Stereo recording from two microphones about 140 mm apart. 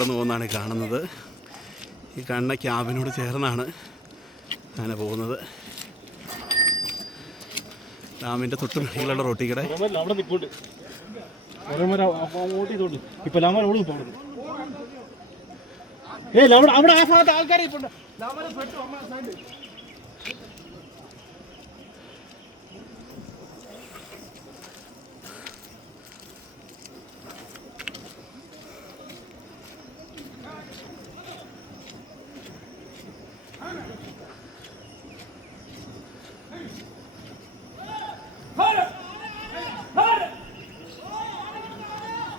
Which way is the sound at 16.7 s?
55° left (ahead or behind).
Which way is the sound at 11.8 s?
35° left (ahead or behind).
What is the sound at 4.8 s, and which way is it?
Speech, centre (ahead or behind).